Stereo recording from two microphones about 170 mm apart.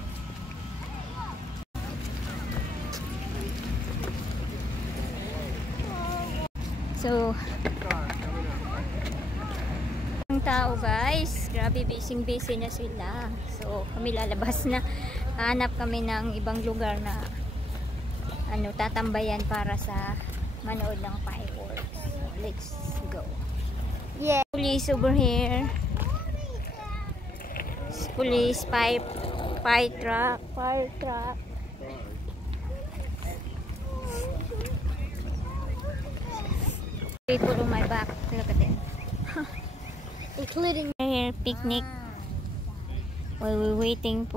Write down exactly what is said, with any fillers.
So, ang tao guys, grabe busy-busy na sila. So, kami lalabas na. Hanap kami ng ibang lugar na ano, tatambayan para sa manood ng fireworks. So, let's go. Yeah, police over here. Police, fire, fire truck, fire truck. People on my back, look at them. Including here, picnic while we're waiting for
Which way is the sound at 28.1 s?
Centre (ahead or behind).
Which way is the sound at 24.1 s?
15° right (ahead or behind).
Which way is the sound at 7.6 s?
Centre (ahead or behind).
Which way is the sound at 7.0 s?
25° left (ahead or behind).